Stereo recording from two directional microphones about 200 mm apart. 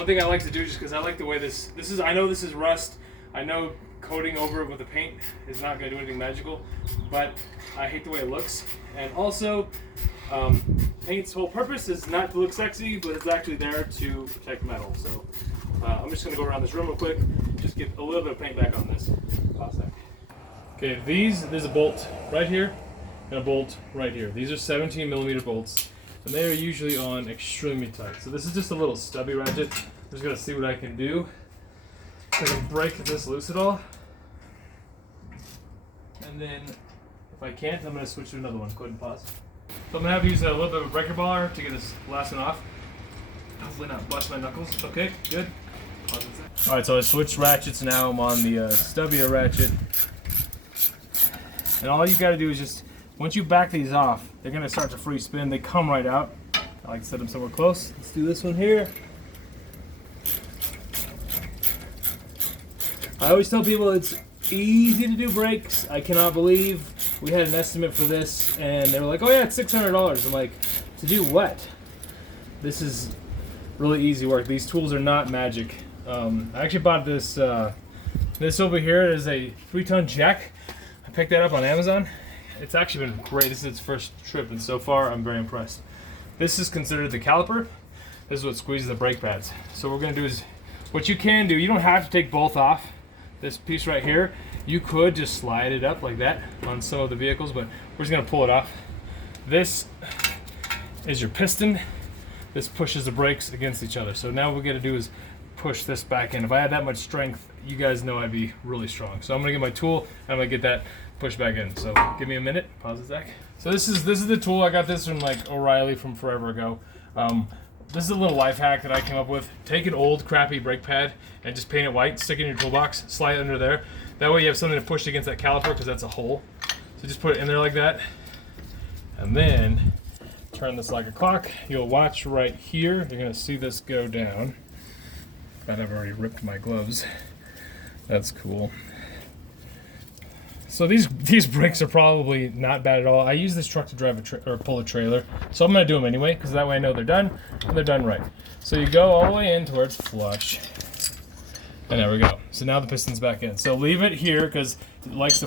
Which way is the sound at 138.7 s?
60° left (ahead or behind).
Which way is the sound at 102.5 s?
35° left (ahead or behind).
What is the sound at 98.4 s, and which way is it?
Speech, 45° left (ahead or behind).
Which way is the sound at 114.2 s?
30° left (ahead or behind).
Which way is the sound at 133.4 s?
55° left (ahead or behind).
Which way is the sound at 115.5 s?
45° left (ahead or behind).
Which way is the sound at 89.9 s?
25° left (ahead or behind).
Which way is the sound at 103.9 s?
30° left (ahead or behind).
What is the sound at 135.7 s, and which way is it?
Speech, 65° left (ahead or behind).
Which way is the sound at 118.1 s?
35° left (ahead or behind).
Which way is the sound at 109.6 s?
30° left (ahead or behind).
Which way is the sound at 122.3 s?
45° left (ahead or behind).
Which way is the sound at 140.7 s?
60° left (ahead or behind).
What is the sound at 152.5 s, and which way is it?
Speech, 40° left (ahead or behind).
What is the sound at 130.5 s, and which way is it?
Speech, 30° left (ahead or behind).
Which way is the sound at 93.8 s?
30° left (ahead or behind).